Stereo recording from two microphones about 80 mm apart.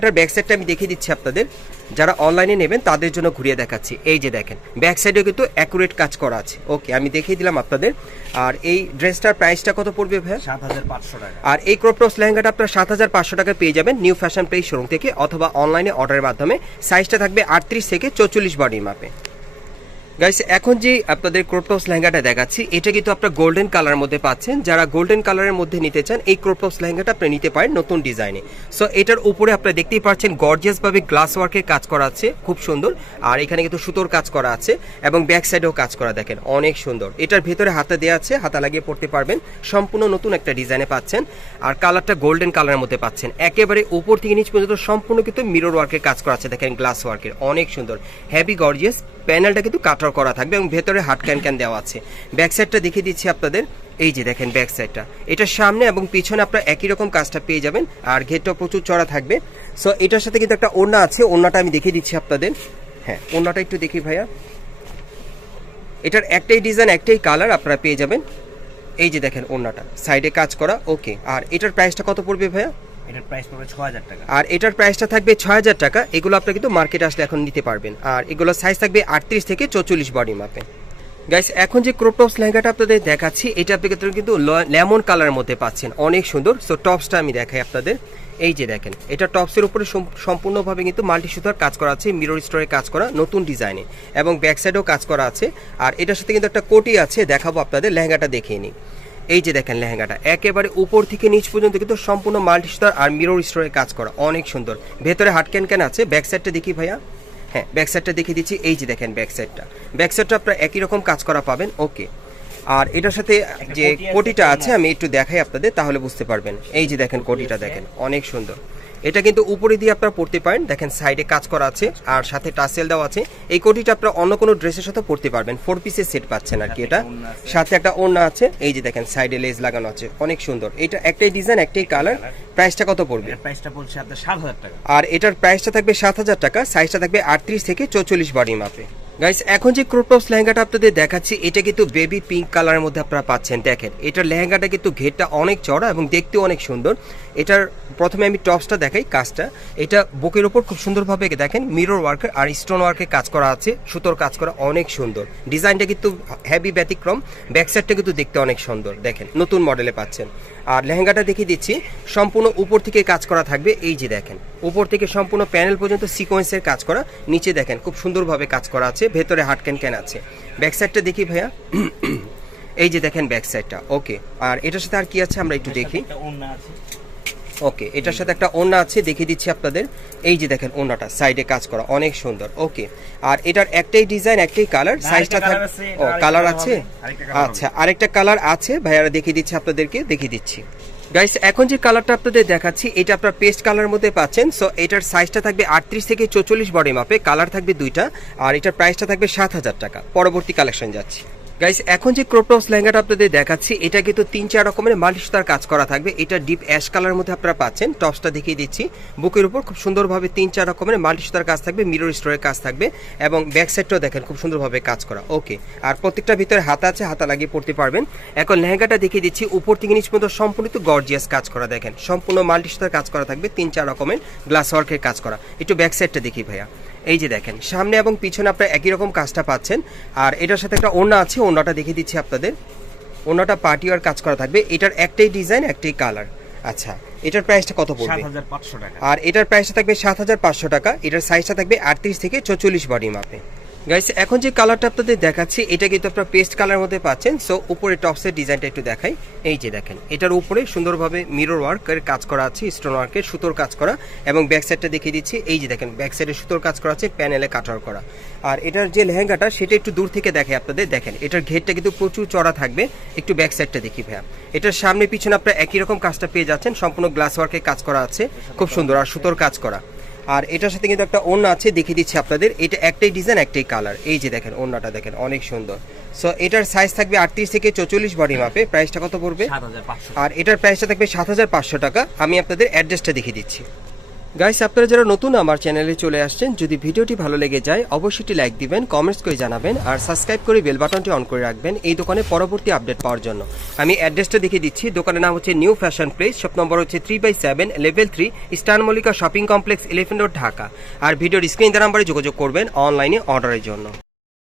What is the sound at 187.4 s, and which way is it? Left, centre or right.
Speech, centre.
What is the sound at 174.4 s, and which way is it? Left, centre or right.
A man's voice, centre.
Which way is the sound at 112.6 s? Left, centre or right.
Left.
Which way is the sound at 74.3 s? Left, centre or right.
Centre.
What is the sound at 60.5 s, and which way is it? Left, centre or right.
Speech, left.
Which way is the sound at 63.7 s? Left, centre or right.
Centre.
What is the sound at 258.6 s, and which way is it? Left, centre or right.
Speech, left.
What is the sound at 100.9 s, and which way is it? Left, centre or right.
Speech, centre.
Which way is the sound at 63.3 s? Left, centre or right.
Centre.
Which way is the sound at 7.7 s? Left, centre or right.
Left.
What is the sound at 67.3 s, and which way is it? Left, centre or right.
Speech, centre.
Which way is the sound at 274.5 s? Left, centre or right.
Centre.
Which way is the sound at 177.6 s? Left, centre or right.
Centre.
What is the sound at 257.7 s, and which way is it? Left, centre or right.
Speech, centre.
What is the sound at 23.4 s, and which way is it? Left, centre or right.
Speech, centre.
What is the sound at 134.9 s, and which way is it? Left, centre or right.
Speech, centre.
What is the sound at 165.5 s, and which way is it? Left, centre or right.
Speech, centre.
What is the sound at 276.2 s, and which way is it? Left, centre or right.
Speech, centre.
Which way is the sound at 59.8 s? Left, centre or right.
Left.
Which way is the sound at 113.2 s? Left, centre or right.
Centre.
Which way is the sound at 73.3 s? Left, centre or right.
Centre.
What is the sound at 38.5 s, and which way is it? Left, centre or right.
Speech, centre.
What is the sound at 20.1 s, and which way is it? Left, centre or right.
Speech, centre.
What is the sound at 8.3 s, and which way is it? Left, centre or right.
Speech, centre.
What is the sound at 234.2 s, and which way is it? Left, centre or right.
Speech, centre.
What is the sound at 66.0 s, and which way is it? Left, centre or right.
Speech, centre.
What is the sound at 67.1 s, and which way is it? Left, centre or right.
Speech, centre.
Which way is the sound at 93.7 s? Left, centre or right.
Centre.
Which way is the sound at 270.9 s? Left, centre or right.
Left.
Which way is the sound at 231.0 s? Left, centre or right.
Centre.